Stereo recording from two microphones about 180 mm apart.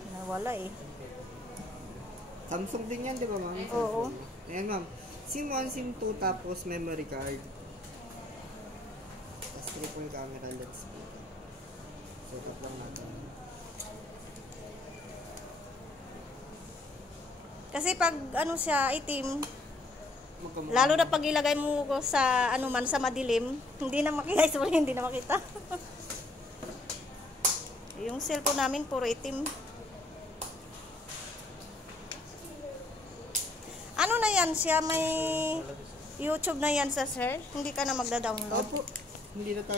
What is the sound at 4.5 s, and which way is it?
Speech, 50° right (ahead or behind).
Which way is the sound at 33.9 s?
5° right (ahead or behind).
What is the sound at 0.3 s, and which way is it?
A woman's voice, 15° right (ahead or behind).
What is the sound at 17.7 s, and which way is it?
A woman's voice, 5° right (ahead or behind).